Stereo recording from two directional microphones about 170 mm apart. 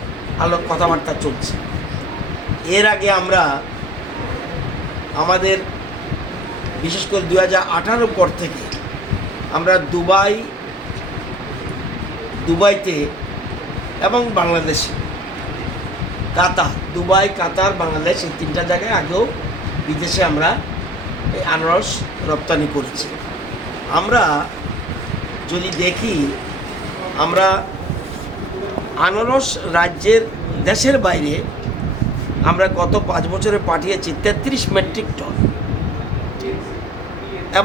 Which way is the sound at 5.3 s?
30° left (ahead or behind).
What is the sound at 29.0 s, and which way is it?
A man's voice, 5° left (ahead or behind).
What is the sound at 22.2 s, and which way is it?
Speech, 25° left (ahead or behind).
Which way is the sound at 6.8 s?
25° left (ahead or behind).